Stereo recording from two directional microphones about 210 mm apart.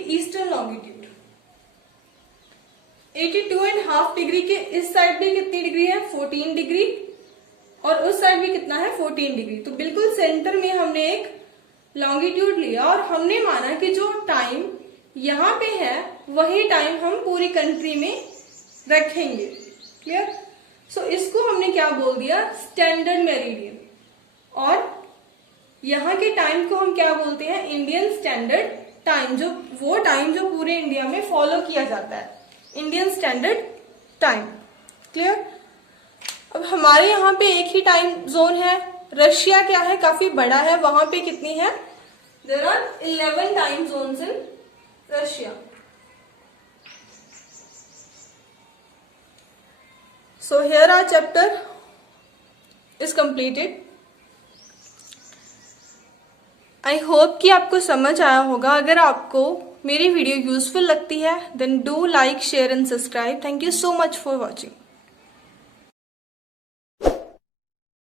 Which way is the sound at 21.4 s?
40° right (ahead or behind).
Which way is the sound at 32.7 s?
10° left (ahead or behind).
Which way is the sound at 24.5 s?
40° right (ahead or behind).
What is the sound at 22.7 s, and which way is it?
A woman's voice, 40° right (ahead or behind).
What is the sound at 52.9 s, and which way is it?
A woman's voice, 20° left (ahead or behind).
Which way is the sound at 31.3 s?
30° right (ahead or behind).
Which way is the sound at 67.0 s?
Centre (ahead or behind).